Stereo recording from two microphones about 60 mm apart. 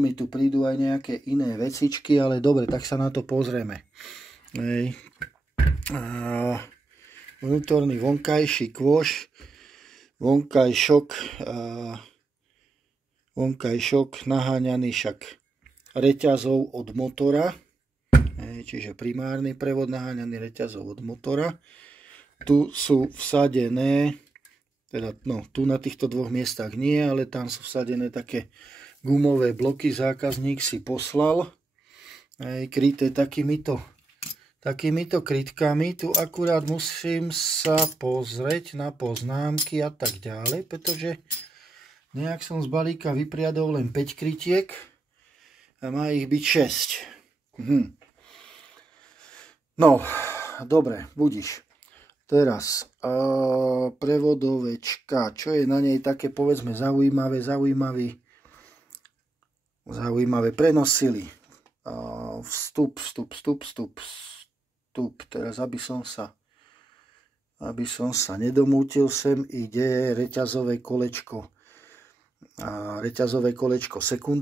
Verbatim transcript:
Mi tu prídu aj nejaké iné vecičky, ale dobre, tak sa na to pozrieme. Hej. A vnútorný vonkajší kôš, vonkajšok, a vonkajšok naháňaný však reťazov od motora. Hej, čiže primárny prevod naháňaný reťazov od motora. Tu sú vsadené, teda no, tu na týchto dvoch miestach nie, ale tam sú vsadené také gumové bloky, zákazník si poslal, aj kryté takýmito, takýmito krytkami. Tu akurát musím sa pozrieť na poznámky a tak ďalej, pretože nejak som z balíka vypriadol len päť krytiek a má ich byť šesť. Hm. No, dobre, budiš. Teraz uh, prevodovečka, čo je na nej také povedzme zaujímavé, zaujímavý Zaujímavé prenosily. Vstup, vstup, vstup, vstup, vstup. Teraz, aby som sa, aby som sa nedomútil, sem ide reťazové kolečko. Reťazové kolečko sekundárne.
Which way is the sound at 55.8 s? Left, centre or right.
Left.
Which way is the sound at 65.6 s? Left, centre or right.
Left.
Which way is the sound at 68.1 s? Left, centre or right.
Left.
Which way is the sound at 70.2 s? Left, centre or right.
Left.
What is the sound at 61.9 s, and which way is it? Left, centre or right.
Speech, centre.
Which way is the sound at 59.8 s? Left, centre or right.
Centre.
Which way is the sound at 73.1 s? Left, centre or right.
Left.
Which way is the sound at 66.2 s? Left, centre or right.
Left.